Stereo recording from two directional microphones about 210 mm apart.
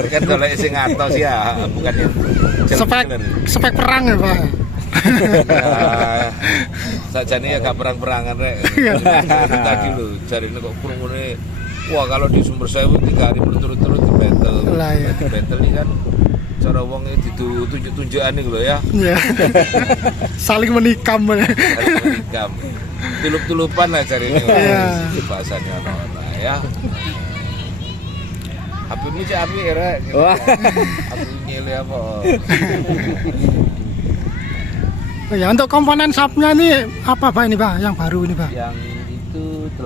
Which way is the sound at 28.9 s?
20° right (ahead or behind).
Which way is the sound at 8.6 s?
Centre (ahead or behind).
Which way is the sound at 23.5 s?
20° right (ahead or behind).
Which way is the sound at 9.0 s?
55° left (ahead or behind).